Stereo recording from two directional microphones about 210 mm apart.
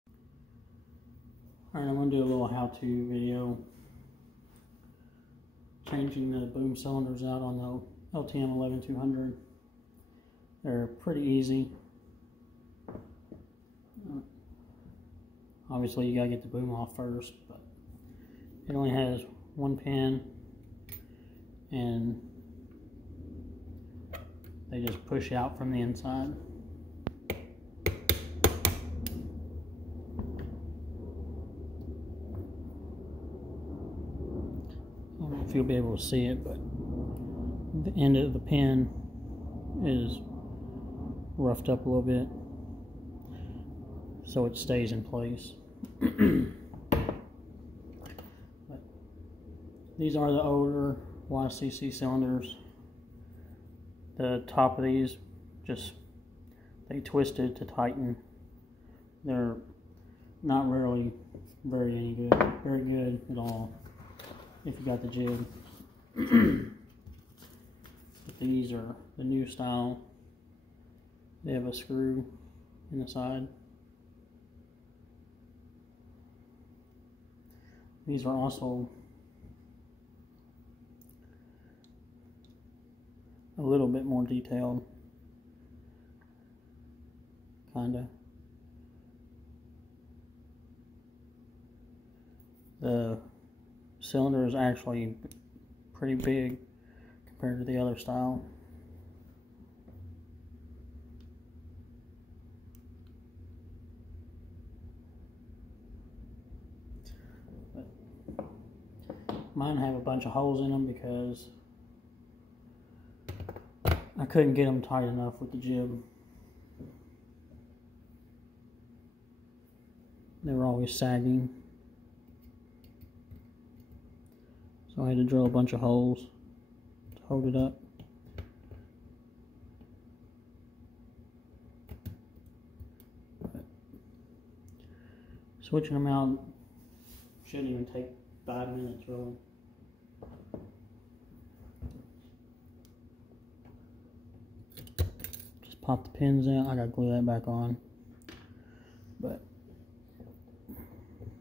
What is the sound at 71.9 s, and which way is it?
Speech, 20° left (ahead or behind).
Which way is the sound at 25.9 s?
15° left (ahead or behind).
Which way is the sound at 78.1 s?
20° left (ahead or behind).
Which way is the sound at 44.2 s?
10° right (ahead or behind).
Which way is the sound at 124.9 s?
Centre (ahead or behind).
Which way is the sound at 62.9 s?
15° left (ahead or behind).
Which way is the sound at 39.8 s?
5° right (ahead or behind).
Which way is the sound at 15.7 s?
15° left (ahead or behind).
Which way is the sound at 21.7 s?
Centre (ahead or behind).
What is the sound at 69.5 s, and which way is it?
Speech, 15° left (ahead or behind).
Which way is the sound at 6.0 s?
30° left (ahead or behind).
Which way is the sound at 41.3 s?
5° right (ahead or behind).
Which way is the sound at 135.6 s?
5° left (ahead or behind).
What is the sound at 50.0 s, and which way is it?
Speech, 10° left (ahead or behind).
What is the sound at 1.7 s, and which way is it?
Speech, 20° left (ahead or behind).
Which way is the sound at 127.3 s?
5° left (ahead or behind).